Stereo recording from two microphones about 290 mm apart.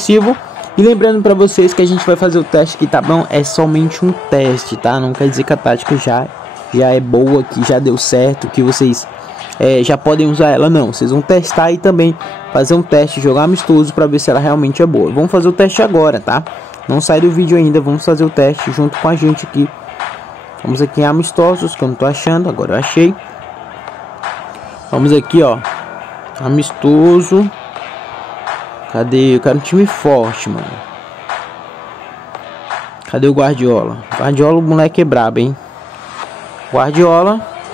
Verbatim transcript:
E lembrando para vocês que a gente vai fazer o teste aqui, tá bom? É somente um teste, tá? Não quer dizer que a tática já, já é boa, que já deu certo, que vocês é, já podem usar ela, não. Vocês vão testar e também fazer um teste, jogar amistoso para ver se ela realmente é boa. Vamos fazer o teste agora, tá? Não sai do vídeo ainda, vamos fazer o teste junto com a gente aqui. Vamos aqui em amistosos, que eu não tô achando, agora eu achei. Vamos aqui, ó, amistoso. Cadê? Eu quero um time forte, mano. Cadê o Guardiola? Guardiola, o moleque é brabo, hein? Guardiola.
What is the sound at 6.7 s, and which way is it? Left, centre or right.
Speech, centre.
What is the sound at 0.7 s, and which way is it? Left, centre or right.
Speech, centre.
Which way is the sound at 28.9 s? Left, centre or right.
Centre.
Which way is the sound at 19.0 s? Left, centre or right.
Centre.